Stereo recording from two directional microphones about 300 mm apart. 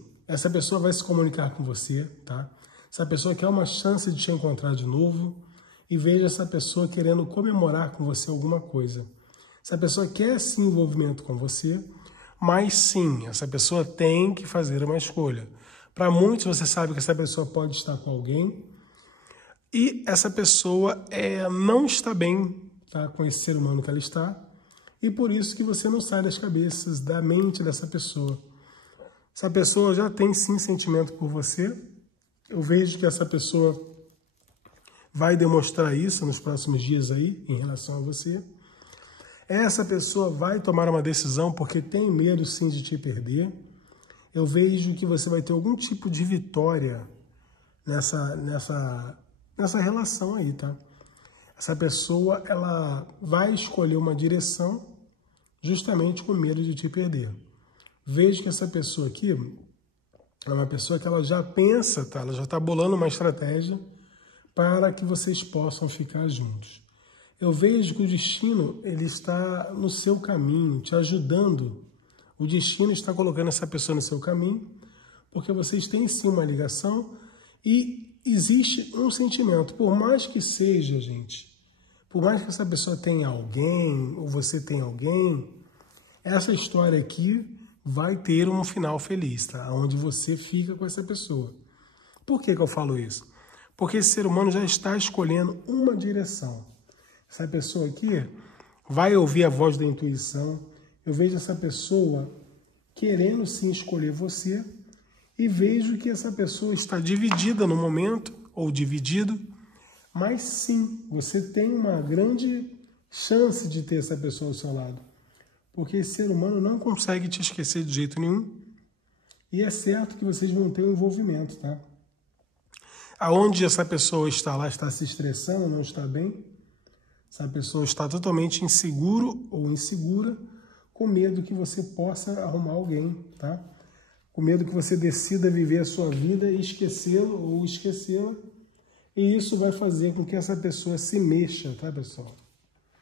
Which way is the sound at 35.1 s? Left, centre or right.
Centre.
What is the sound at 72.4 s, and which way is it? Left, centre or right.
Speech, centre.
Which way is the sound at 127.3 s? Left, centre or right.
Centre.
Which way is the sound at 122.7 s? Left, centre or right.
Centre.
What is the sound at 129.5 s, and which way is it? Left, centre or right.
Speech, centre.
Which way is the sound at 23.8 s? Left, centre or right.
Centre.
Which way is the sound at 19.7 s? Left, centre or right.
Centre.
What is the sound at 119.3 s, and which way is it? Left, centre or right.
Speech, centre.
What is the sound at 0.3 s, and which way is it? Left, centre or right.
A man's voice, centre.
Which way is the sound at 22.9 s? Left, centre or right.
Centre.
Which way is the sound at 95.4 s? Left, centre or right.
Centre.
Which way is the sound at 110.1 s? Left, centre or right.
Centre.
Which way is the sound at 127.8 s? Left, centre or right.
Centre.